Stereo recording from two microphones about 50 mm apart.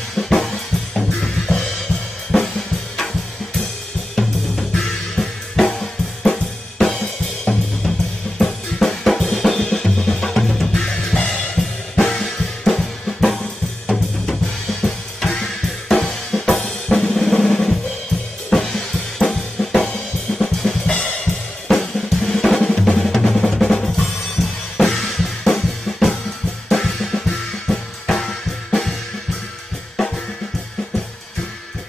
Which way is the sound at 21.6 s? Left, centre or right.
Centre.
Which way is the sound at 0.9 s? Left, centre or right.
Centre.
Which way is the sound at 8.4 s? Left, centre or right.
Centre.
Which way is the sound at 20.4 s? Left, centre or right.
Centre.